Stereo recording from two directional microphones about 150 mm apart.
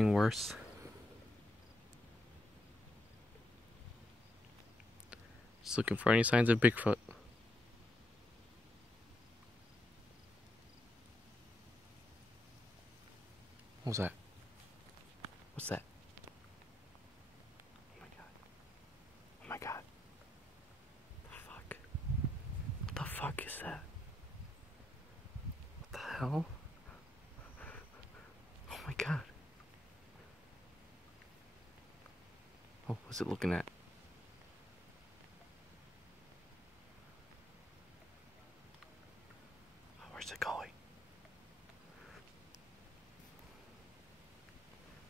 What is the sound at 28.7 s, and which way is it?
Whispering, centre (ahead or behind).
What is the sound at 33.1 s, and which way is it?
Speech, 5° left (ahead or behind).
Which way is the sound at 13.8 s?
20° right (ahead or behind).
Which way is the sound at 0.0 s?
Centre (ahead or behind).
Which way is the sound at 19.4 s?
20° left (ahead or behind).